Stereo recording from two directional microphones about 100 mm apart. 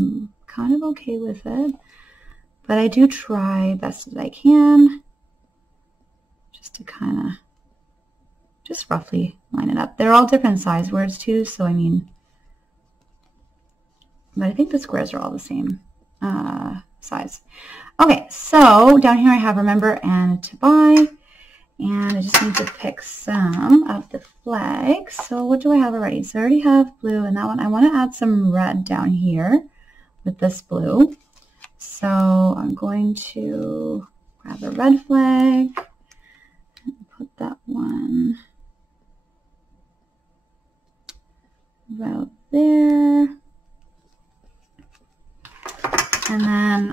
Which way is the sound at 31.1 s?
10° left (ahead or behind).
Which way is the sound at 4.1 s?
15° right (ahead or behind).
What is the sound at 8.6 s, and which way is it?
Speech, 15° right (ahead or behind).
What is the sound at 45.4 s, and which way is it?
Dishes, 15° right (ahead or behind).